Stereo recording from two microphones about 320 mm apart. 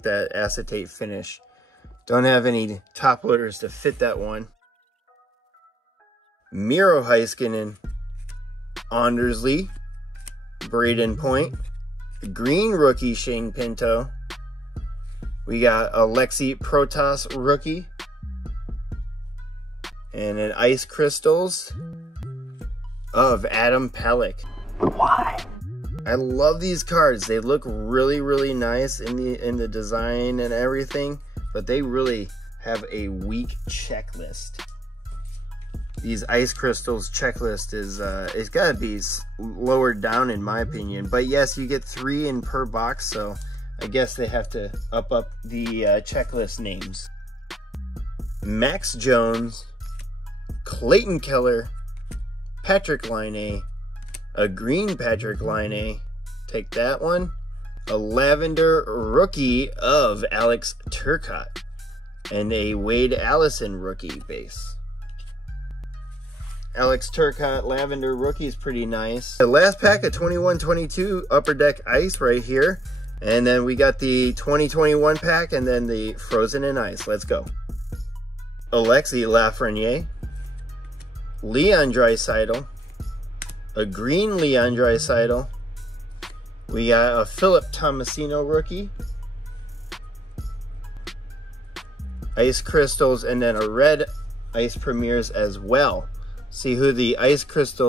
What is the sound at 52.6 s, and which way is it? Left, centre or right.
Speech, centre.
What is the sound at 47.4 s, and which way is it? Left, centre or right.
Music, centre.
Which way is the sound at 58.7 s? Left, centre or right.
Centre.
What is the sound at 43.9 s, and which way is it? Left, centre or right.
Speech, centre.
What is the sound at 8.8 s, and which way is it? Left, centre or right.
Speech, centre.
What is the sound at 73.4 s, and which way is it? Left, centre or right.
Speech, centre.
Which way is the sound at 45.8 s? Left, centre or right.
Left.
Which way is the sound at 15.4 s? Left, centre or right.
Centre.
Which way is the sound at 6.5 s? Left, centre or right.
Centre.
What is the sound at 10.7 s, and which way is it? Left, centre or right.
Speech, centre.